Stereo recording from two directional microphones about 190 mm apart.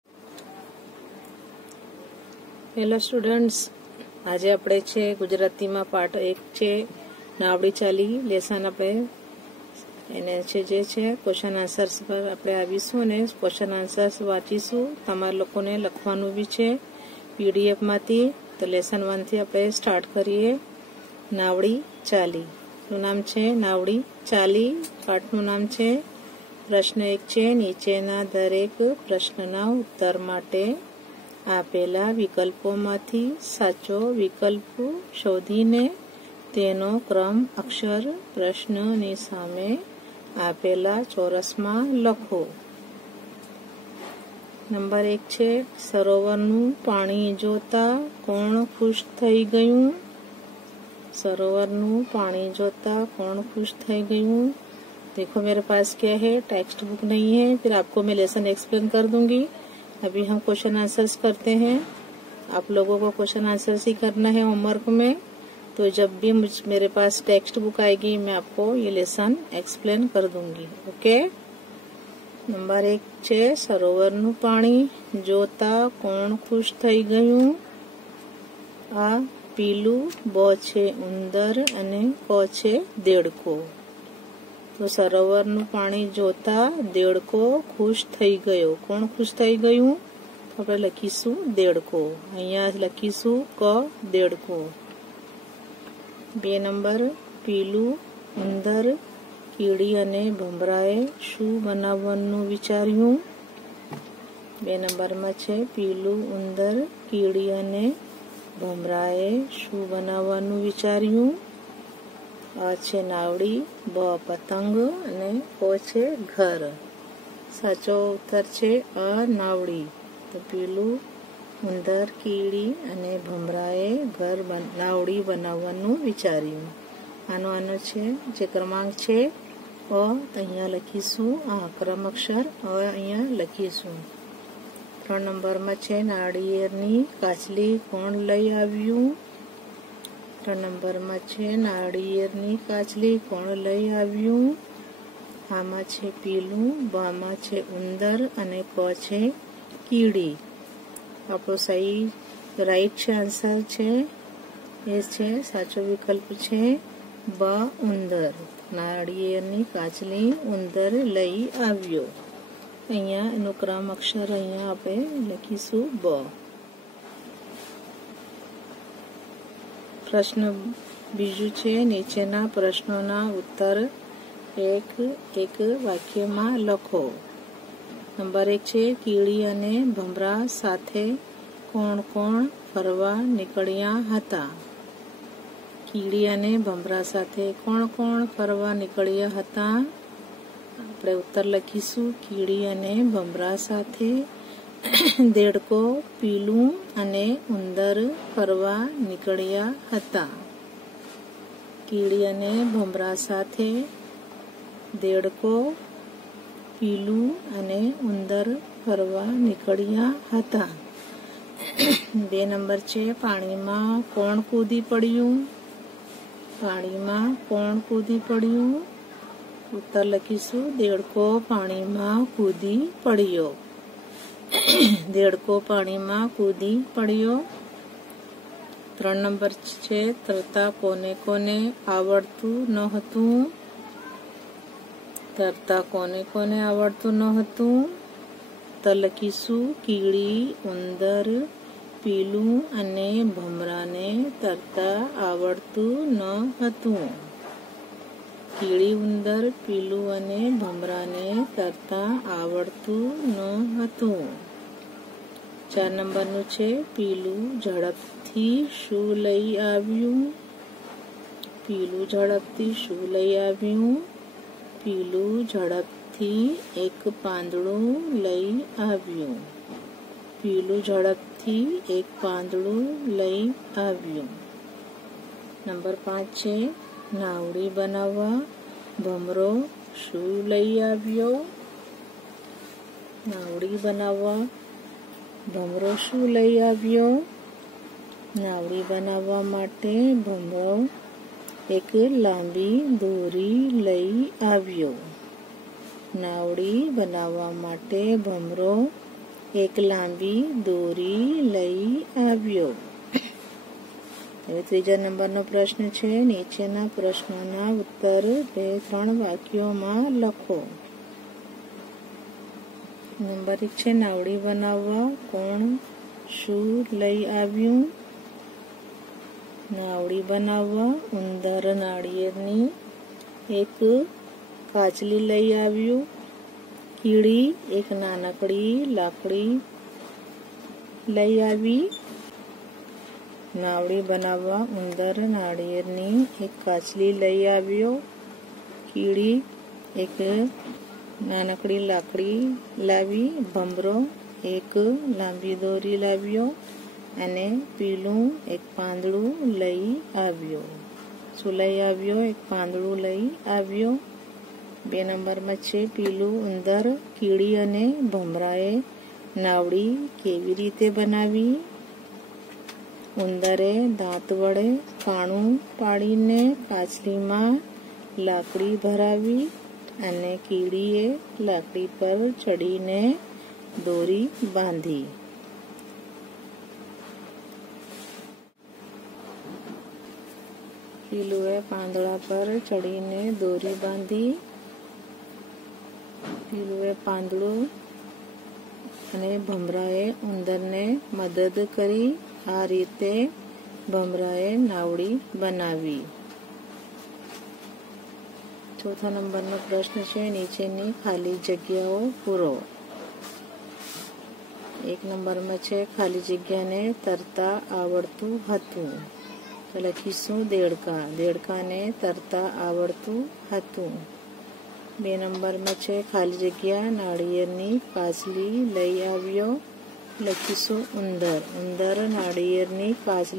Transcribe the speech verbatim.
Hello students, આજે આપણે છે ગુજરાતીમાં પાઠ એક છે નાવડી ચાલી લેસન આપણે એને છે જે છે ક્વેશ્ચન આન્સર્સ પર આપણે આવીશું અને ક્વેશ્ચન આન્સર્સ વાંચીશું. તમારા લોકોને લખવાનું બી છે પીડીએફમાંથી. તો લેસન વન થી આપણે સ્ટાર્ટ કરીએ. નાવડી ચાલી નું નામ છે નાવડી ચાલી. પાઠનું નામ છે પ્રશ્ન એક છે નીચેના દરેક પ્રશ્નના ઉત્તર માટે આપેલા વિકલ્પોમાંથી સાચો વિકલ્પ શોધીને તેનો ક્રમ અક્ષર પ્રશ્નની સામે આપેલા ચોરસમાં લખો. નંબર એક છે સરોવરનું પાણી જોતા કોણ ખુશ થઈ ગયું? સરોવરનું પાણી જોતા कौन खुश થઈ ગયું? देखो मेरे पास क्या है, टेक्स्ट बुक नहीं है, फिर आपको मैं लेसन एक्सप्लेन कर दूंगी. अभी हम क्वेश्चन आंसर्स करते हैं. आप लोगों को क्वेश्चन आंसर्स ही करना है होमवर्क में. तो जब भी मुझ मेरे पास टेक्स्ट बुक आएगी मैं आपको ये लेसन एक्सप्लेन कर दूंगी. ओके. नंबर एक છે સરોવરનું પાણી જોતા કોણ ખુશ થઈ ગયું? આ પીલું બ છે ઉંદર અને ક છે દેડકો. તો સરોવરનું પાણી જોતા દેડકો ખુશ થઈ ગયો. કોણ ખુશ થઈ ગયું? આપણે લખીશું દેડકો. અહીંયા લખીશું ક દેડકો. બે નંબર પીલું ઉંદર કીડી અને ભમરાએ શું બનાવવાનું વિચાર્યું? બે નંબરમાં છે પીલું ઉંદર કીડી અને ભમરાએ શું બનાવવાનું વિચાર્યું? આ છે નાવડી, બ પતંગ અને કો છે ઘર. સાચો ઉત્તર છે અ નાવડી. તો પીલું ઉંદર કીડી અને ભમરાએ ઘર નાવડી બનાવવાનું વિચાર્યું. આનો આનો છે જે ક્રમાંક છે અ, અહીંયા લખીશું આ ક્રમ અક્ષર અ અહીંયા લખીશું. ત્રણ નંબરમાં છે નાળિયેરની કાચલી કોણ લઈ આવ્યું? ત્રણ નંબરમાં છે નાળિયેરની કાચલી કોણ લઈ આવ્યું? આમાં છે પીલું, બામાં છે ઉંદર અને ક છે કીડી. આપણો સહી રાઈટ છે આન્સર છે એ છે સાચો વિકલ્પ છે બ ઉંદર. નાળિયેરની કાચલી ઉંદર લઈ આવ્યો. અહીંયા એનો ક્રમ અક્ષર અહીંયા આપણે લખીશું બ. પ્રશ્ન બીજું છે નીચેના પ્રશ્નોના ઉત્તર એક એક વાક્યમાં લખો. નંબર એક છે કીડી અને ભમરા સાથે કોણ કોણ ફરવા નીકળ્યા હતા? કીડી અને ભમરા સાથે કોણ કોણ ફરવા નીકળ્યા હતા? આપણે ઉત્તર લખીશું કીડી અને ભમરા સાથે દેડકો, પીલું અને ઉંદર ફરવા નીકળ્યા હતા. કીડી અને ભમરા સાથે દેડકો, પીલું અને ઉંદર ફરવા નીકળ્યા હતા. બે નંબર છે પાણીમાં કોણ કૂદી પડ્યું? પાણીમાં કોણ કૂદી પડ્યું? ઉત્તર લખીશું દેડકો પાણીમાં કૂદી પડ્યો. દેડકો પાણીમાં કૂદી પડ્યો. ત્રણ નંબર છે તરતા કોને કોને આવડતું ન હતું, તરતા કોને કોને આવડતું ન હતું. તલકીસું કીડી, ઉંદર, પીલું અને ભમરાને તરતા આવડતું ન હતું. કીડી, ઉંદર, પીલું અને ભમરાને તરતા આવડતું ન હતું. ચાર નંબરનું છે પીલું ઝડપથી શું લઈ આવ્યું, પીલું ઝડપથી શું લઈ આવ્યું. પીલું ઝડપથી એક પાંદડું લઈ આવ્યું. પીલું ઝડપથી એક પાંદડું લઈ આવ્યું. નંબર પાંચ છે નાવડી બનાવવા ભમરો શું લઈ આવ્યો, નાવડી બનાવવા ભમરો શું લઈ આવ્યો. નાવડી બનાવવા માટે ભમરો એક લાંબી દોરી લઈ આવ્યો. નાવડી બનાવવા માટે ભમરો એક લાંબી દોરી લઈ આવ્યો. હવે ત્રીજા નંબરનો પ્રશ્ન છે નીચેના પ્રશ્નોના ઉત્તર બે ત્રણ વાક્યોમાં લખો. નંબર એક છે નાવડી બનાવવા કોણ શું લઈ આવ્યું. નાવડી બનાવવા ઉંદર નાળિયેરની એક કાચલી લઈ આવ્યું. કીડી એક નાનકડી લાકડી લઈ આવી. નાવડી બનાવવા ઉંદર નાળિયેરની એક કાચલી લઈ આવ્યો. કીડી એક નાનકડી લાકડી લાવી. ભમરો એક લાંબી દોરી લાવ્યો અને પીલું એક પાંદડું લઈ આવ્યો. શું લઈ આવ્યો? એક પાંદડું લઈ આવ્યો. બે નંબરમાં છે પીલું ઉંદર, કીડી અને ભમરાએ નાવડી કેવી રીતે બનાવી. ઉંદરે દાંત વડે કાણું પાડીને કાચલીમાં લાકડી ભરાવી અને કીડીએ લાકડી પર ચડીને દોરી બાંધી. પીલુએ પાંદડા પર ચડીને દોરી બાંધી. પીલુએ પાંદડું અને ભમરાએ ઉંદરને મદદ કરી. આ રીતે ભમરાએ નાવડી બનાવી. ચોથા નંબરનો પ્રશ્ન છે નીચેની ખાલી જગ્યાઓ પૂરો. એક નંબરમાં છે ખાલી જગ્યાને તરતા આવડતું હતું. તો લખીશું દેડકા, દેડકાને તરતા આવડતું હતું. બે નંબરમાં છે ખાલી જગ્યા નાળિયેરની કાચલી લઈ આવ્યો. લખીશું ઉંદર, ઉંદર નાળિયેરની કાચલી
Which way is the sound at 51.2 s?
35° right (ahead or behind).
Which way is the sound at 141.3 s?
45° right (ahead or behind).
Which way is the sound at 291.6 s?
40° right (ahead or behind).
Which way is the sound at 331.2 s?
40° right (ahead or behind).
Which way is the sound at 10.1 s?
40° right (ahead or behind).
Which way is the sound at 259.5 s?
30° right (ahead or behind).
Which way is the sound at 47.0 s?
35° right (ahead or behind).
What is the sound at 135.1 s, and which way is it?
Speech, 45° right (ahead or behind).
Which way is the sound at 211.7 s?
35° right (ahead or behind).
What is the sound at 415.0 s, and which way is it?
Speech, 45° right (ahead or behind).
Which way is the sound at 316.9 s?
40° right (ahead or behind).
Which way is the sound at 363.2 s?
40° right (ahead or behind).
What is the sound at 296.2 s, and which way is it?
A woman's voice, 40° right (ahead or behind).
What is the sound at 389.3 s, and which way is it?
Speech, 45° right (ahead or behind).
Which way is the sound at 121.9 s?
40° right (ahead or behind).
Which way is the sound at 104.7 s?
40° right (ahead or behind).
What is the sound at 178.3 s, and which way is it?
Speech, 30° right (ahead or behind).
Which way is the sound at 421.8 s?
40° right (ahead or behind).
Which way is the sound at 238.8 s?
30° right (ahead or behind).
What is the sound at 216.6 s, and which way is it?
Speech, 30° right (ahead or behind).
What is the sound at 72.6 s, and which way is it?
Speech, 40° right (ahead or behind).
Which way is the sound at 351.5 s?
40° right (ahead or behind).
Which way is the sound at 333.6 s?
40° right (ahead or behind).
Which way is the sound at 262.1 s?
30° right (ahead or behind).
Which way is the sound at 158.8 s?
45° right (ahead or behind).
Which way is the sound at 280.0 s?
30° right (ahead or behind).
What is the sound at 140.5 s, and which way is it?
Speech, 45° right (ahead or behind).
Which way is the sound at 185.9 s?
30° right (ahead or behind).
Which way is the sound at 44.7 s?
40° right (ahead or behind).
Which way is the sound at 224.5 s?
30° right (ahead or behind).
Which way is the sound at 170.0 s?
35° right (ahead or behind).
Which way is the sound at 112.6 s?
35° right (ahead or behind).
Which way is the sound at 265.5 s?
25° right (ahead or behind).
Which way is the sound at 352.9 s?
40° right (ahead or behind).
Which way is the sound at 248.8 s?
30° right (ahead or behind).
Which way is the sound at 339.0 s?
40° right (ahead or behind).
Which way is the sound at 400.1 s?
45° right (ahead or behind).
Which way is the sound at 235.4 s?
25° right (ahead or behind).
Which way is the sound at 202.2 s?
25° right (ahead or behind).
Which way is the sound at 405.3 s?
45° right (ahead or behind).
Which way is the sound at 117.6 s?
40° right (ahead or behind).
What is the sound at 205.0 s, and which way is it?
Speech, 30° right (ahead or behind).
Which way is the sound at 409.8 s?
45° right (ahead or behind).